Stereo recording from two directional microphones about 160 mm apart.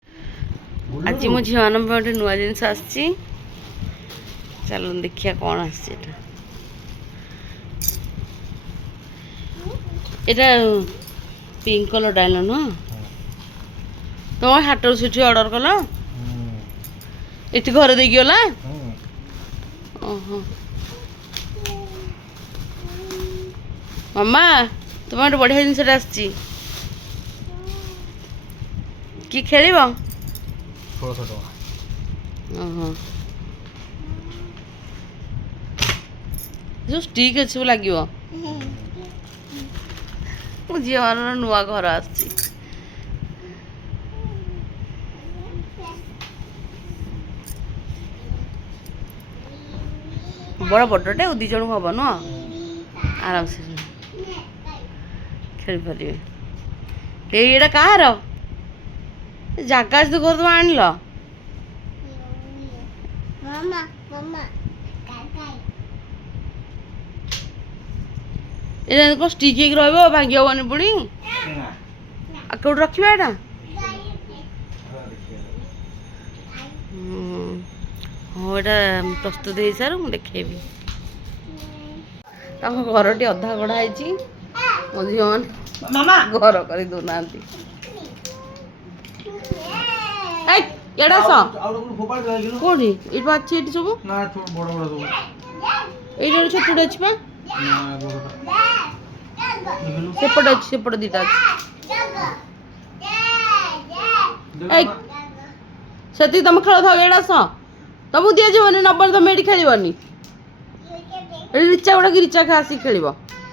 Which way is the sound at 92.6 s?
45° left (ahead or behind).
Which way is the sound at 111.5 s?
20° left (ahead or behind).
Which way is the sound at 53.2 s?
5° left (ahead or behind).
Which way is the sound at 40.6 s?
5° left (ahead or behind).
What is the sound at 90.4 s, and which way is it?
Babbling, 30° left (ahead or behind).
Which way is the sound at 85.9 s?
35° left (ahead or behind).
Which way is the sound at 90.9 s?
30° left (ahead or behind).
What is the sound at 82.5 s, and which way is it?
Speech, 25° left (ahead or behind).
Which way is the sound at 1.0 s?
10° left (ahead or behind).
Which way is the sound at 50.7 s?
15° left (ahead or behind).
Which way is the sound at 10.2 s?
35° left (ahead or behind).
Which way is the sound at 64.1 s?
30° left (ahead or behind).